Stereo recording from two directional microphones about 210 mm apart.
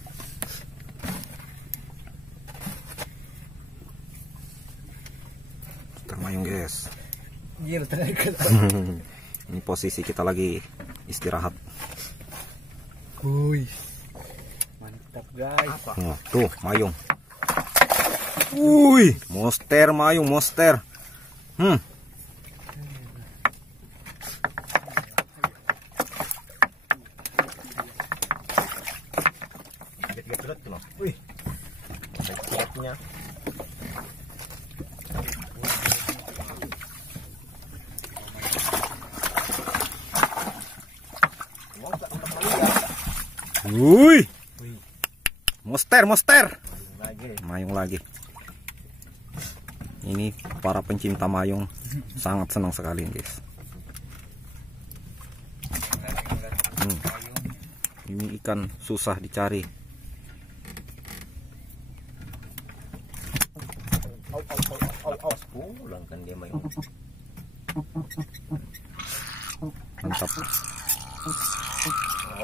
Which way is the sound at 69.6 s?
Centre (ahead or behind).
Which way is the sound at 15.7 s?
20° left (ahead or behind).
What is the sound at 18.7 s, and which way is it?
Speech, 15° right (ahead or behind).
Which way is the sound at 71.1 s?
Centre (ahead or behind).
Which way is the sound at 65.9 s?
20° left (ahead or behind).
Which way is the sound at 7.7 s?
45° right (ahead or behind).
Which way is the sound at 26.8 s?
20° right (ahead or behind).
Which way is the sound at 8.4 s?
15° right (ahead or behind).